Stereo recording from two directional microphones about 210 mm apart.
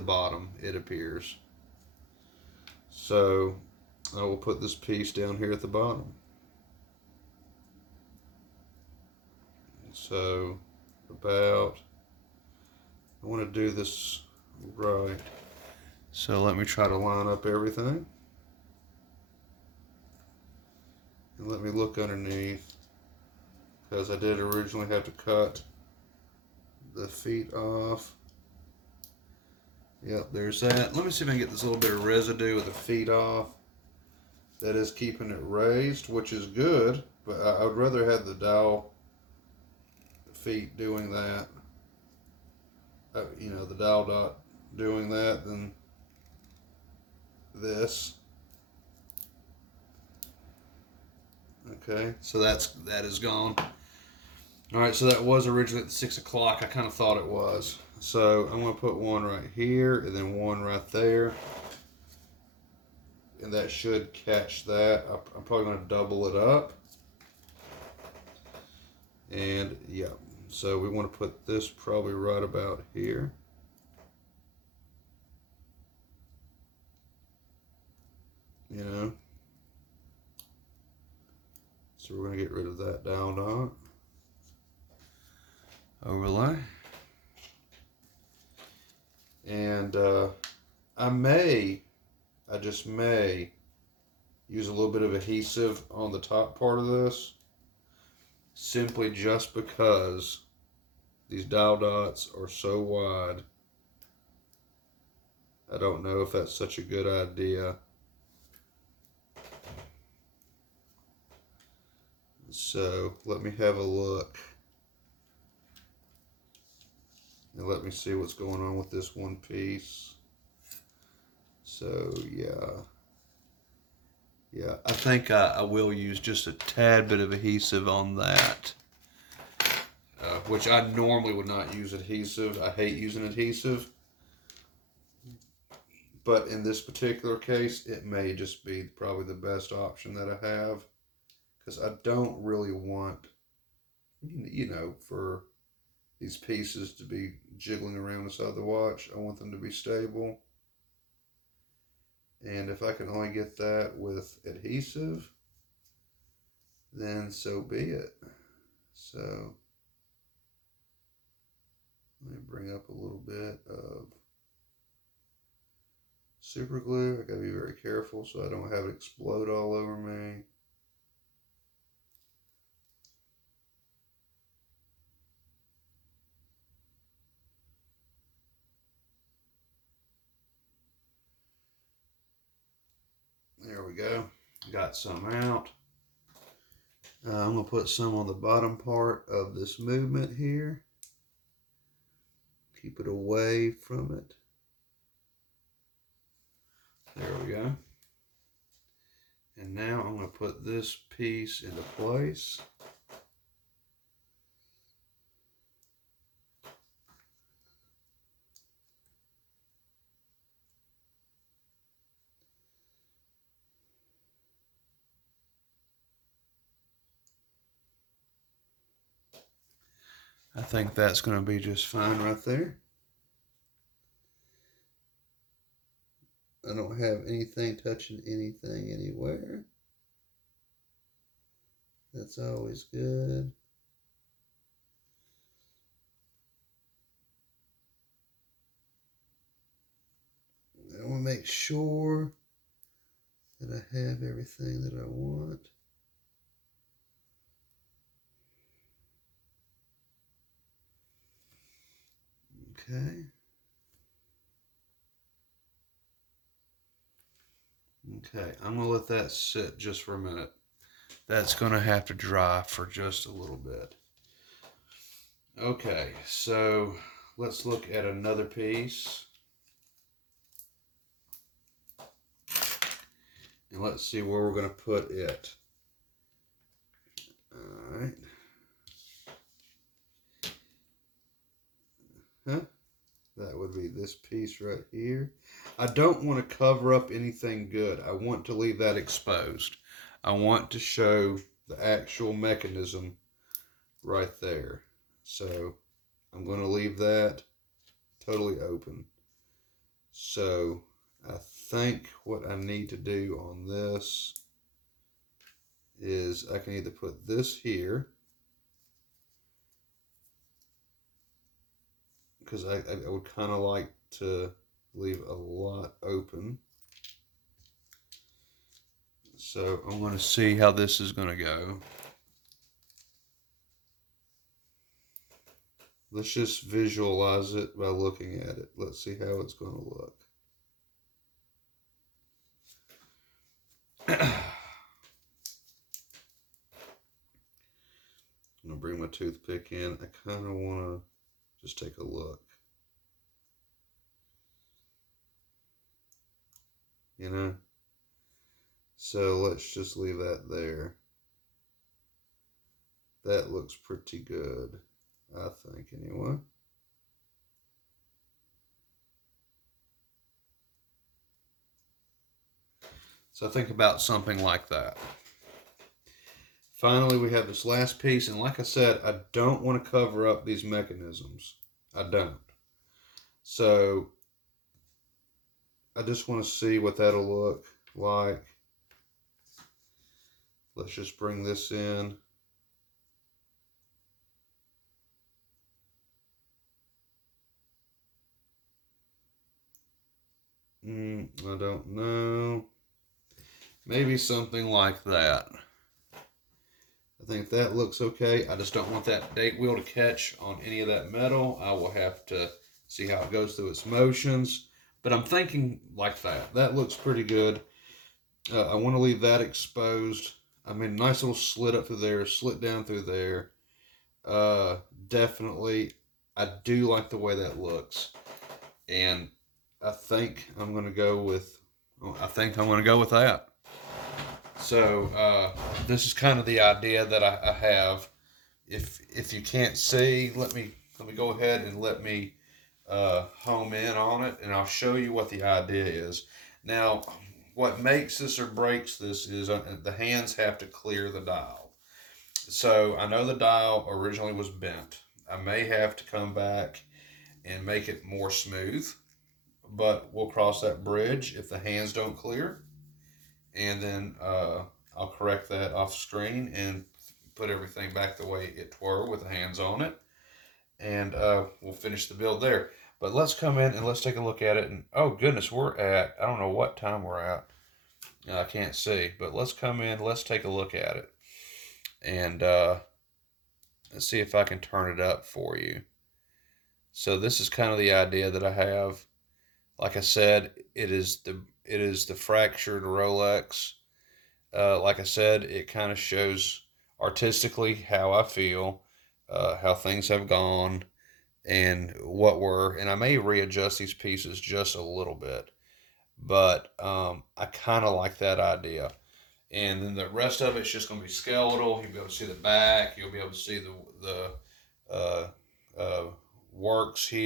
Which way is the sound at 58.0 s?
45° right (ahead or behind).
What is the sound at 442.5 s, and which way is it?
Speech, 45° right (ahead or behind).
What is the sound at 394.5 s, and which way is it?
Speech, 55° right (ahead or behind).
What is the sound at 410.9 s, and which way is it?
Speech, 45° right (ahead or behind).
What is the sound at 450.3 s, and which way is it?
Speech, 35° right (ahead or behind).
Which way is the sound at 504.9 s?
30° right (ahead or behind).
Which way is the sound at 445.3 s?
45° right (ahead or behind).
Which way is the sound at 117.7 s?
45° right (ahead or behind).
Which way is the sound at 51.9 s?
55° right (ahead or behind).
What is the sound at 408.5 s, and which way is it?
Speech, 45° right (ahead or behind).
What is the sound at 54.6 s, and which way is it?
Speech, 50° right (ahead or behind).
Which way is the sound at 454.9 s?
35° right (ahead or behind).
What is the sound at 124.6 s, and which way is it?
Speech, 50° right (ahead or behind).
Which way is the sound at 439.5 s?
40° right (ahead or behind).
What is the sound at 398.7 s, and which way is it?
Speech, 55° right (ahead or behind).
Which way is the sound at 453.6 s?
45° right (ahead or behind).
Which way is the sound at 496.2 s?
20° right (ahead or behind).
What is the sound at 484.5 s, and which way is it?
Speech, 25° right (ahead or behind).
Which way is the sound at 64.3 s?
55° right (ahead or behind).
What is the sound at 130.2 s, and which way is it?
Speech, 55° right (ahead or behind).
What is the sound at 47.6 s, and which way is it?
Speech, 50° right (ahead or behind).